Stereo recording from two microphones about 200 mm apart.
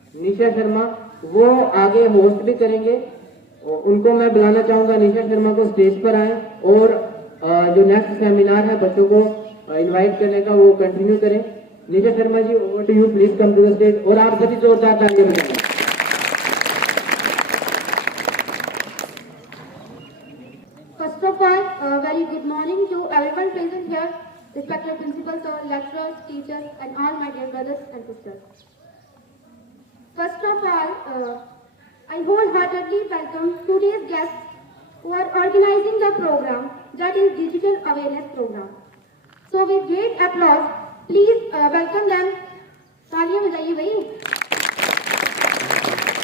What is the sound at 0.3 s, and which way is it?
A man's voice, 50° left (ahead or behind).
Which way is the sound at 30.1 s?
50° left (ahead or behind).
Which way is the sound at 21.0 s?
45° left (ahead or behind).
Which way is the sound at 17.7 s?
55° right (ahead or behind).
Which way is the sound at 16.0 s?
50° right (ahead or behind).